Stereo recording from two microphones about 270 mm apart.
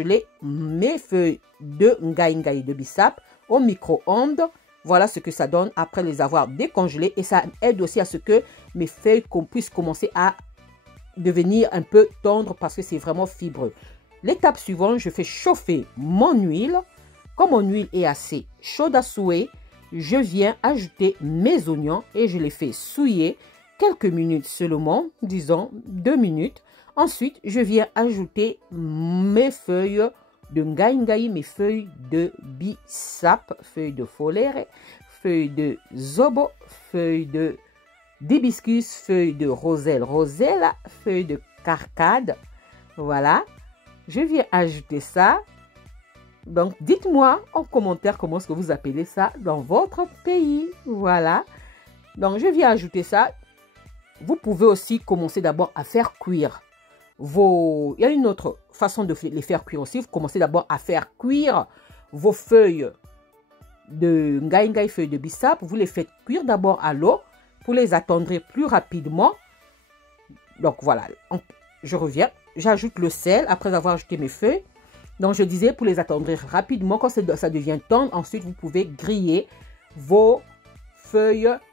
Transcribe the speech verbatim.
mes feuilles de ngai ngai de bissap au micro-ondes. Voilà ce que ça donne après les avoir décongelées. Et ça aide aussi à ce que mes feuilles puissent commencer à devenir un peu tendres parce que c'est vraiment fibreux. L'étape suivante, je fais chauffer mon huile. Comme mon huile est assez chaude à souhait, je viens ajouter mes oignons et je les fais souiller quelques minutes seulement, disons deux minutes. Ensuite, je viens ajouter mes feuilles de ngai ngai, mes feuilles de bissap, feuilles de folere, feuilles de zobo, feuilles de d'hibiscus, feuilles de roselle rosella, feuilles de carcade. Voilà, je viens ajouter ça. Donc, dites-moi en commentaire comment est-ce que vous appelez ça dans votre pays. Voilà, donc je viens ajouter ça. Vous pouvez aussi commencer d'abord à faire cuire vos... Il y a une autre façon de les faire cuire aussi. Vous commencez d'abord à faire cuire vos feuilles de ngai ngai, feuilles de bissap. Vous les faites cuire d'abord à l'eau pour les attendrir plus rapidement. Donc voilà, je reviens. J'ajoute le sel après avoir ajouté mes feuilles. Donc je disais pour les attendrir rapidement. Quand ça devient tendre, ensuite vous pouvez griller vos feuilles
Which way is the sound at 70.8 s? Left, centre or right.
Centre.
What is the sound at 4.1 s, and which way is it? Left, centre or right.
Speech, centre.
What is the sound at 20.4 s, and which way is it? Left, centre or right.
Speech, centre.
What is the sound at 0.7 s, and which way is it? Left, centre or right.
Speech, centre.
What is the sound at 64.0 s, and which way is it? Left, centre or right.
Speech, centre.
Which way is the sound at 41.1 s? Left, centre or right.
Centre.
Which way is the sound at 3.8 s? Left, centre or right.
Left.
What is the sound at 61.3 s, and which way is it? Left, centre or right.
Music, centre.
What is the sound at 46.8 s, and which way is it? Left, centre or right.
Speech, centre.